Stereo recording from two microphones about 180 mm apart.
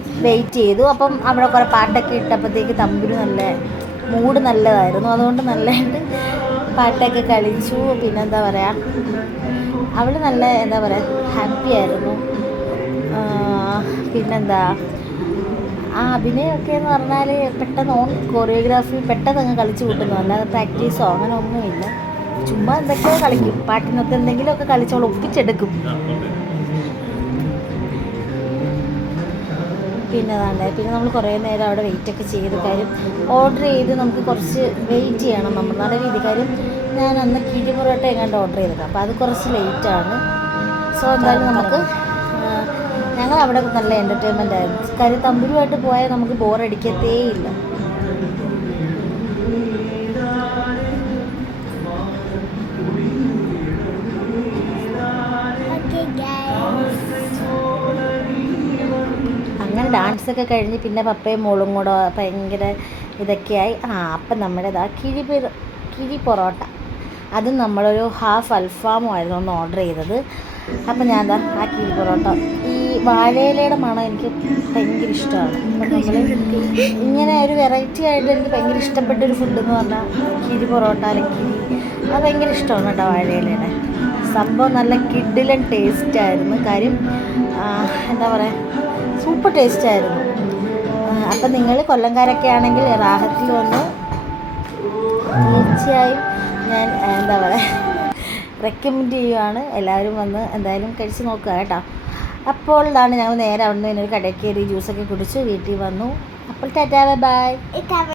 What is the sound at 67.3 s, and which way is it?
A woman's voice, 10° left (ahead or behind).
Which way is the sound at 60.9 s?
15° left (ahead or behind).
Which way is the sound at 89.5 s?
15° left (ahead or behind).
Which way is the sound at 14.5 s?
15° left (ahead or behind).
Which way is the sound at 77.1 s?
15° left (ahead or behind).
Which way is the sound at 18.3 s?
15° left (ahead or behind).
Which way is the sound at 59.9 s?
5° left (ahead or behind).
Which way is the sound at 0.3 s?
15° left (ahead or behind).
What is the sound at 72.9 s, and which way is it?
A woman's voice, 15° left (ahead or behind).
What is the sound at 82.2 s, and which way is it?
A woman's voice, 10° left (ahead or behind).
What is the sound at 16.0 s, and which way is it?
A woman's voice, 20° left (ahead or behind).